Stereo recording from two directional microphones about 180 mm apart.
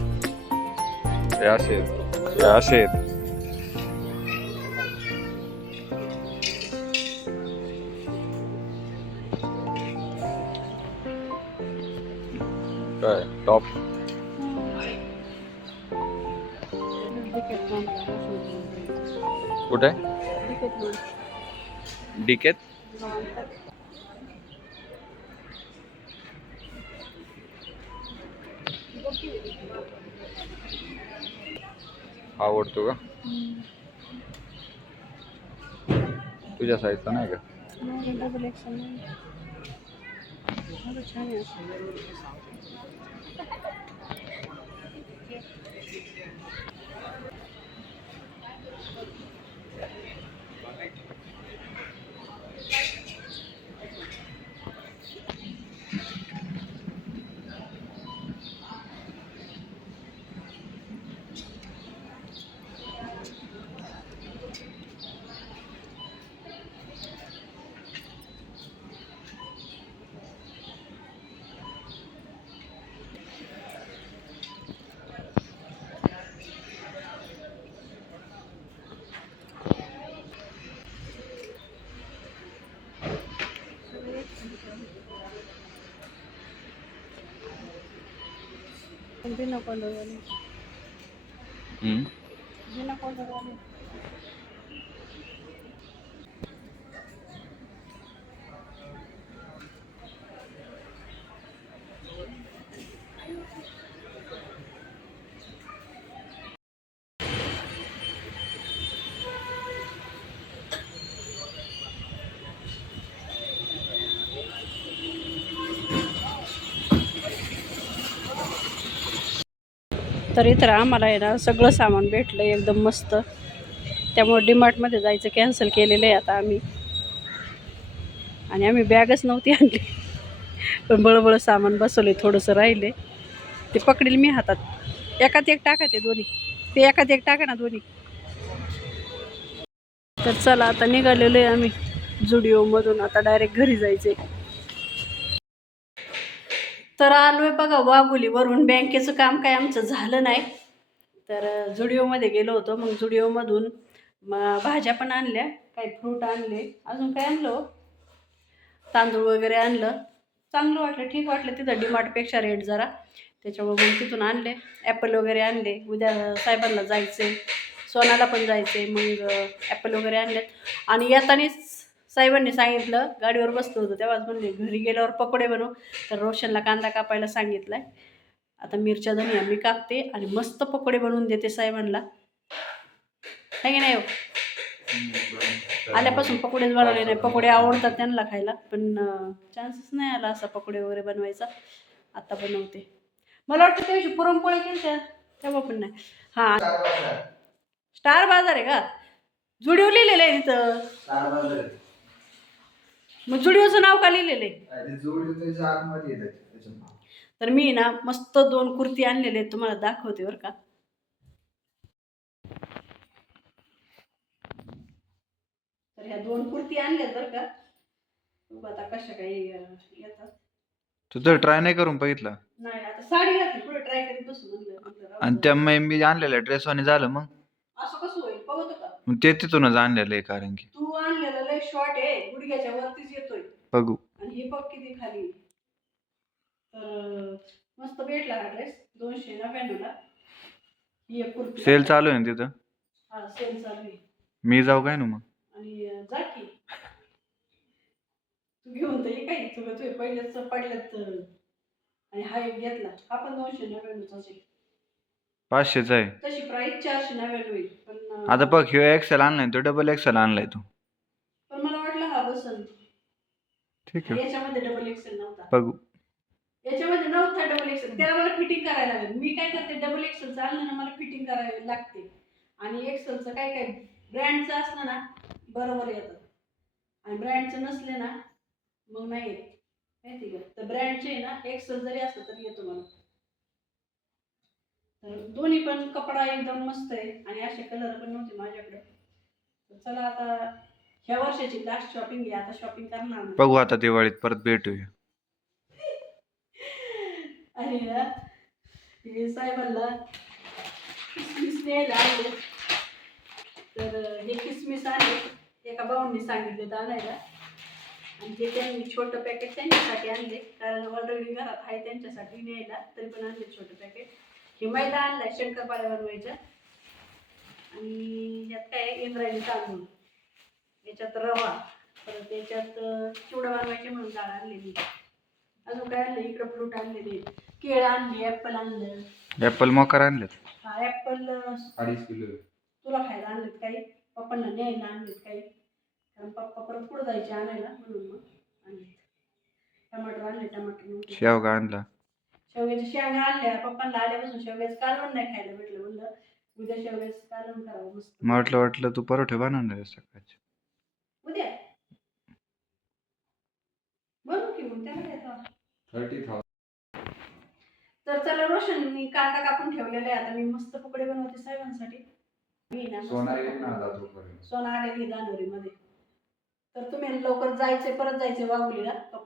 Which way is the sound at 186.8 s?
Centre (ahead or behind).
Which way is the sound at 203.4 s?
Centre (ahead or behind).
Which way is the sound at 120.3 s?
Centre (ahead or behind).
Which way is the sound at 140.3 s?
5° left (ahead or behind).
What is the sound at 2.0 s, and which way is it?
Music, centre (ahead or behind).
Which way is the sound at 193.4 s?
5° right (ahead or behind).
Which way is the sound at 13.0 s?
Centre (ahead or behind).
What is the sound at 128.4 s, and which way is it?
Speech, centre (ahead or behind).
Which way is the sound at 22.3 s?
5° left (ahead or behind).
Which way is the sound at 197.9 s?
Centre (ahead or behind).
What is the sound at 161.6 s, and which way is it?
Speech, centre (ahead or behind).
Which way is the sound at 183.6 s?
Centre (ahead or behind).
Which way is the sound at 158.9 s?
Centre (ahead or behind).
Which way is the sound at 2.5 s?
15° right (ahead or behind).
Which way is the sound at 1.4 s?
10° right (ahead or behind).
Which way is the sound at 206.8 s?
Centre (ahead or behind).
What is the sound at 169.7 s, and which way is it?
Speech, centre (ahead or behind).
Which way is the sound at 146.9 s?
Centre (ahead or behind).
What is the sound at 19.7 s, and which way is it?
Speech, centre (ahead or behind).